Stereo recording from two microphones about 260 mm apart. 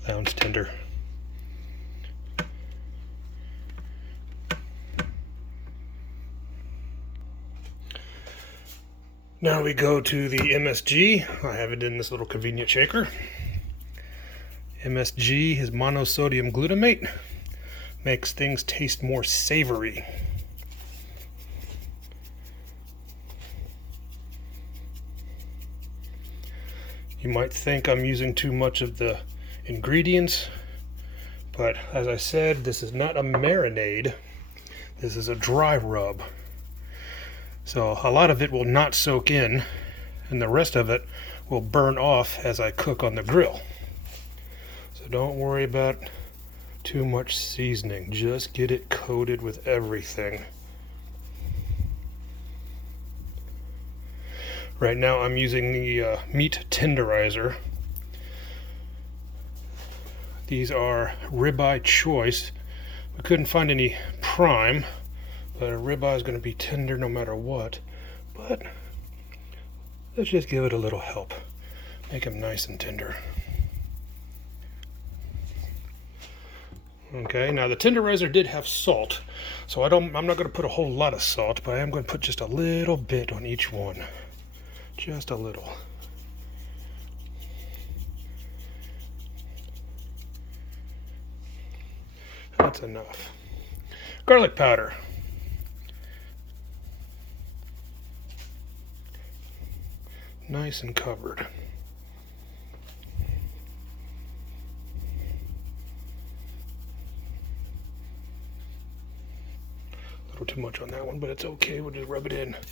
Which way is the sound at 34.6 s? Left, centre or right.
Centre.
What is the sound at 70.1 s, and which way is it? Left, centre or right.
Speech, centre.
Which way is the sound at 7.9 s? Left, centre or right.
Centre.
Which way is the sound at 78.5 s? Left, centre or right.
Left.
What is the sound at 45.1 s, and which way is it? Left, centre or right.
Speech, centre.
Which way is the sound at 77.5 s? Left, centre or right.
Left.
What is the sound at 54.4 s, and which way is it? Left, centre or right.
Speech, centre.